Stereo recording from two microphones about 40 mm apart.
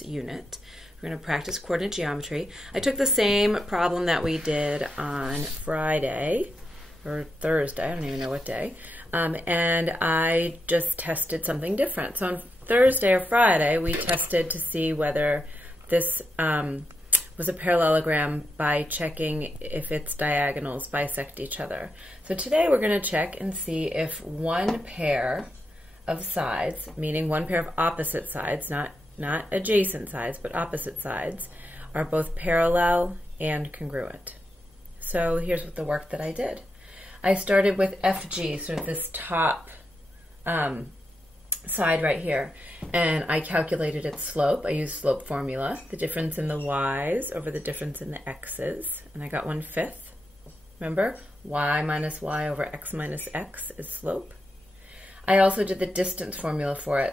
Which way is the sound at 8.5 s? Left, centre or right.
Right.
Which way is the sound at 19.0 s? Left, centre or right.
Right.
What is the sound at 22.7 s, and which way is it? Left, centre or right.
Speech, right.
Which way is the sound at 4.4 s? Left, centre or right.
Right.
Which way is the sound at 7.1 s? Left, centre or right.
Right.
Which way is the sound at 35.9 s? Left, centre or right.
Right.